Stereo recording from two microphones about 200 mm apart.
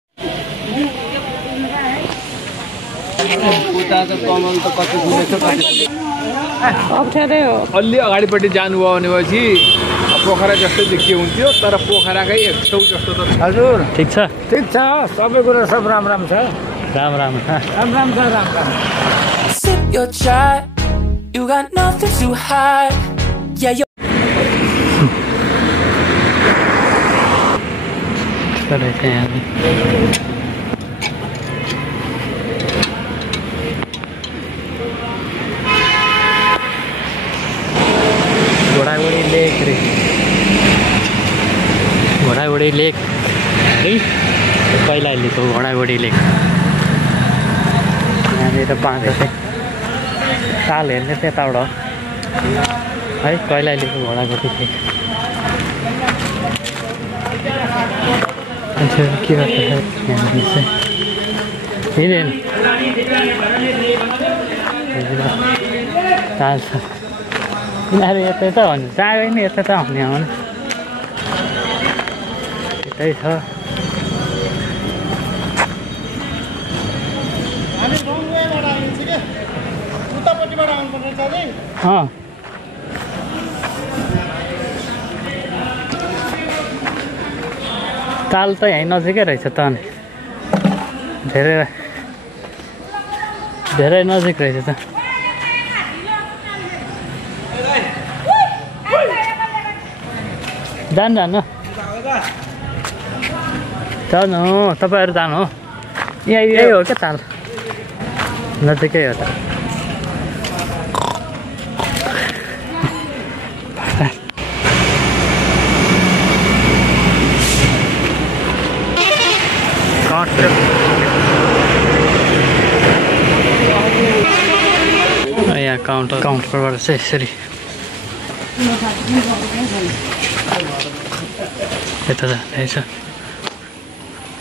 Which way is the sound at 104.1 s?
20° left (ahead or behind).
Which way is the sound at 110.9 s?
Centre (ahead or behind).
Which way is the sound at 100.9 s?
20° left (ahead or behind).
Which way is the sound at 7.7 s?
5° left (ahead or behind).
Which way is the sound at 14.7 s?
25° left (ahead or behind).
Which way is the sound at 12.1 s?
5° right (ahead or behind).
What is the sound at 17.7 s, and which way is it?
Speech, 30° right (ahead or behind).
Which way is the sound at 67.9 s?
20° left (ahead or behind).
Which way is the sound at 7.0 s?
30° right (ahead or behind).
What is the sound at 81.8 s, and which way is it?
Speech, 35° right (ahead or behind).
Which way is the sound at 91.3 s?
10° left (ahead or behind).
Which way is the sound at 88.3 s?
15° left (ahead or behind).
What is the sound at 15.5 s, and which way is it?
Speech, 20° left (ahead or behind).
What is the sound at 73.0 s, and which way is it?
Speech, 5° left (ahead or behind).